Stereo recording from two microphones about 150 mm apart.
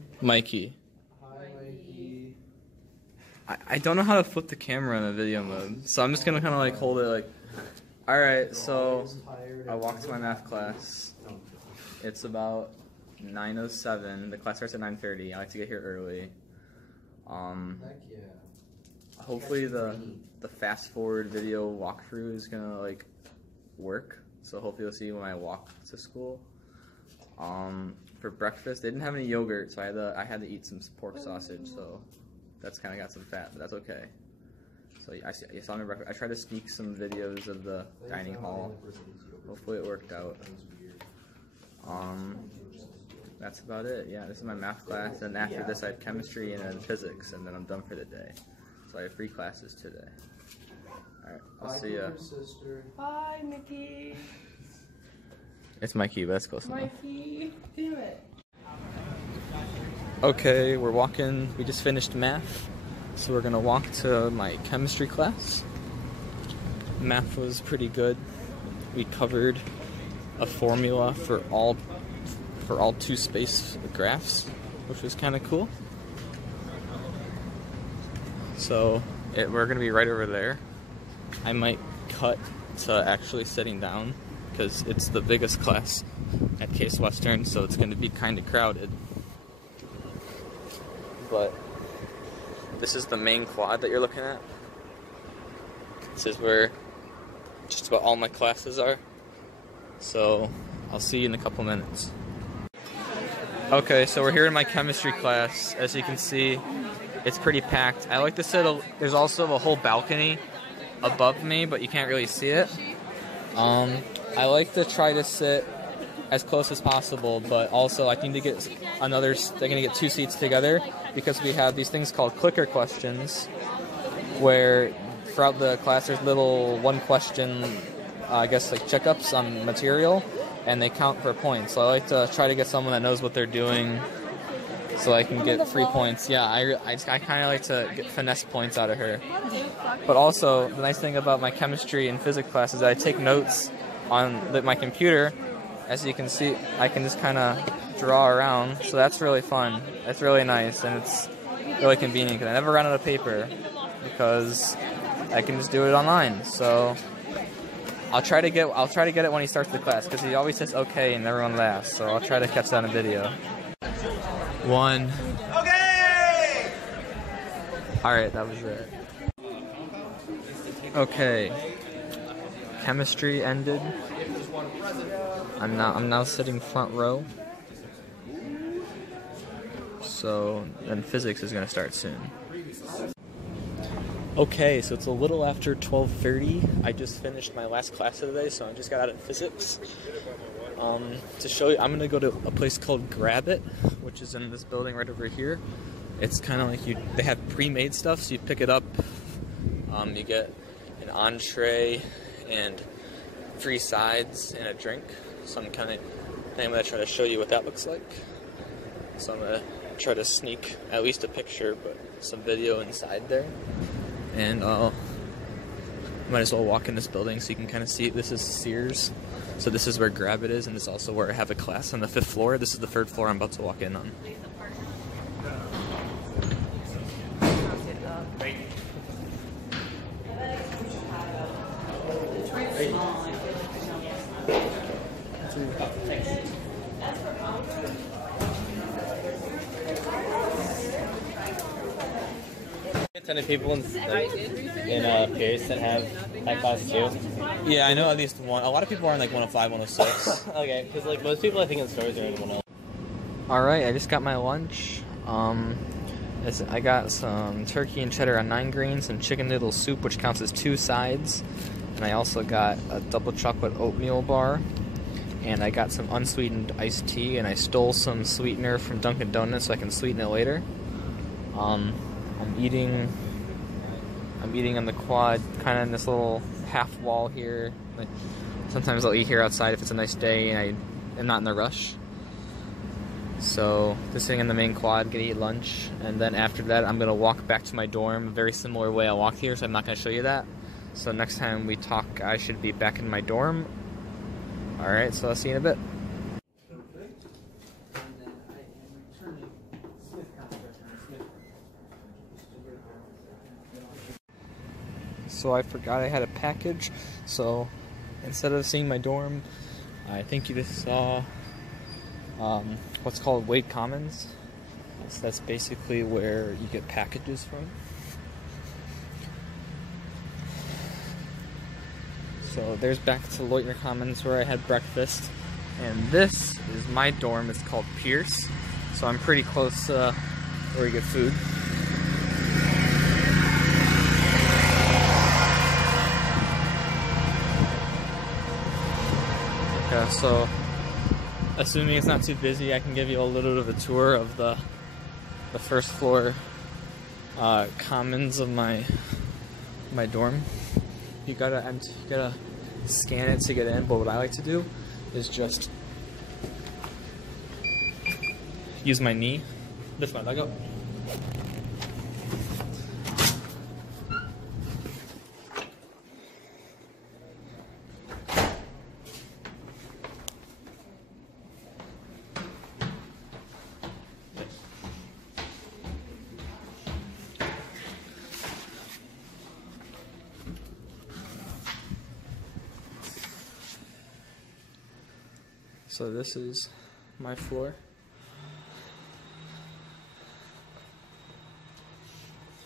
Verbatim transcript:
Mikey. Hi, Mikey. I, I don't know how to flip the camera in a video mode, so I'm just gonna kind of like hold it like. All right, so I walked to my math class. It's about nine oh seven. The class starts at nine thirty. I like to get here early. Um, Heck yeah. Hopefully the the fast forward video walkthrough is gonna like work. So hopefully you'll see when I walk to school. Um, for breakfast, they didn't have any yogurt, so I had to I had to eat some pork sausage. So that's kind of got some fat, but that's okay. So I you saw me breakfast. I tried to sneak some videos of the dining hall. Hopefully it worked out. Um, that's about it. Yeah, this is my math class, and after this I have chemistry and then physics, and then I'm done for the day. So I have three classes today. All right, I'll see ya. Bye, Mickey. It's Mikey, but that's close enough. Mikey, damn it. Okay, we're walking. We just finished math, so we're gonna walk to my chemistry class. Math was pretty good. We covered a formula for all for all two space graphs, which was kind of cool. So it, we're gonna be right over there. I might cut to actually sitting down because it's the biggest class at Case Western, so it's gonna be kind of crowded. But this is the main quad that you're looking at. This is where just about all my classes are. So I'll see you in a couple minutes. Okay, so we're here in my chemistry class. As you can see, it's pretty packed. I like to sit, a, there's also a whole balcony above me, but you can't really see it. Um, I like to try to sit as close as possible, but also I need to get another, they're gonna get two seats together because we have these things called clicker questions where throughout the class there's little one question, uh, I guess like checkups on material, and they count for points. So I like to try to get someone that knows what they're doing so I can get free points. Yeah, I, I, I kind of like to get finesse points out of her. But also, the nice thing about my chemistry and physics class is that I take notes on the, my computer. As you can see, I can just kind of draw around, so that's really fun. It's really nice, and it's really convenient because I never run out of paper because I can just do it online. So I'll try to get I'll try to get it when he starts the class because he always says okay and everyone laughs. So I'll try to catch that in a video. One. Okay. All right, that was it. Okay. Chemistry ended. I'm now I'm now sitting front row. So then physics is gonna start soon. Okay, so it's a little after twelve thirty. I just finished my last class of the day, so I just got out of physics. Um, to show you, I'm gonna go to a place called Grab It, which is in this building right over here. It's kind of like you, they have pre-made stuff, so you pick it up. Um, you get an entree and free sides and a drink. So I'm kind of, I'm going to try to show you what that looks like. So I'm going to try to sneak at least a picture, but some video inside there. And I'll, might as well walk in this building so you can kind of see it. This is Sears. So this is where Grab It is, and this is also where I have a class on the fifth floor. This is the third floor I'm about to walk in on. A ton of people in, like, in uh, Pierce that have that class too. Yeah, I know at least one. A lot of people are in like one oh five, one oh six. Okay, because like most people I think in stores are in one oh. All right, I just got my lunch. Um, it's, I got some turkey and cheddar on nine grain, some chicken noodle soup, which counts as two sides, and I also got a double chocolate oatmeal bar. And I got some unsweetened iced tea, and I stole some sweetener from Dunkin' Donuts so I can sweeten it later. Um, I'm eating. I'm eating on the quad, kind of in this little half wall here. Like, sometimes I'll eat here outside if it's a nice day and I am not in a rush. So just sitting in the main quad, gonna eat lunch, and then after that I'm gonna walk back to my dorm a very similar way I walked here. So I'm not gonna show you that. So next time we talk, I should be back in my dorm. Alright, so I'll see you in a bit. Perfect. And then I am returning Smith contract on Smith. So I forgot I had a package, so instead of seeing my dorm, I think you just saw um, what's called Wade Commons. So that's basically where you get packages from. So there's back to Leutner Commons where I had breakfast, and this is my dorm. It's called Pierce, so I'm pretty close uh, where you get food. Okay, so assuming it's not too busy, I can give you a little bit of a tour of the the first floor uh, commons of my my dorm. You gotta, you gotta scan it to get in, but what I like to do is just use my knee, lift my leg up, So this is my floor.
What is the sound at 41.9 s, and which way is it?
Speech, 20° left (ahead or behind).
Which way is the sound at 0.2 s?
45° left (ahead or behind).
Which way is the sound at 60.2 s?
25° left (ahead or behind).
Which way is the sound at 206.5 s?
80° left.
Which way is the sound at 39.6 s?
15° left (ahead or behind).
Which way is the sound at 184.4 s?
50° left (ahead or behind).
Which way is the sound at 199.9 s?
85° left.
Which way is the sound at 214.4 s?
90° left.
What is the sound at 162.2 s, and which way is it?
Speech, 15° right (ahead or behind).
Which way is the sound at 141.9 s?
5° right (ahead or behind).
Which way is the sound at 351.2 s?
30° left (ahead or behind).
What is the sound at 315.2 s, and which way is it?
Speech, 65° left (ahead or behind).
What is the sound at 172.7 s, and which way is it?
A man's voice, 15° left (ahead or behind).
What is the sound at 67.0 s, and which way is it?
Speech, 65° left (ahead or behind).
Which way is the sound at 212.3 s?
85° left.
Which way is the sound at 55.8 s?
10° left (ahead or behind).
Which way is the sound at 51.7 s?
15° left (ahead or behind).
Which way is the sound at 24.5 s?
20° left (ahead or behind).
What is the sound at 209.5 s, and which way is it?
Speech, 70° left (ahead or behind).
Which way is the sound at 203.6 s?
90° left.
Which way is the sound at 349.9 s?
90° left.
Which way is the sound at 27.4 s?
20° left (ahead or behind).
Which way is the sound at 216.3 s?
90° left.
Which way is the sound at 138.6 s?
20° left (ahead or behind).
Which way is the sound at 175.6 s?
25° left (ahead or behind).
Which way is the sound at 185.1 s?
45° left (ahead or behind).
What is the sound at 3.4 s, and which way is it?
Speech, 10° left (ahead or behind).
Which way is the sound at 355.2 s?
40° left (ahead or behind).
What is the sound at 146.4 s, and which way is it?
A man's voice, 15° right (ahead or behind).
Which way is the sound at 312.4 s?
35° left (ahead or behind).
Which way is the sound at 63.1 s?
45° left (ahead or behind).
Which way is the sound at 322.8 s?
55° left (ahead or behind).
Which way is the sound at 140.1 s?
20° left (ahead or behind).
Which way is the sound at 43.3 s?
20° left (ahead or behind).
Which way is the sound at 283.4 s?
30° left (ahead or behind).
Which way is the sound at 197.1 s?
85° left.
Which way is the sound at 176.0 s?
40° left (ahead or behind).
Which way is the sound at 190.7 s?
65° left (ahead or behind).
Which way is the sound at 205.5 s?
90° left.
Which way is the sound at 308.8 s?
40° left (ahead or behind).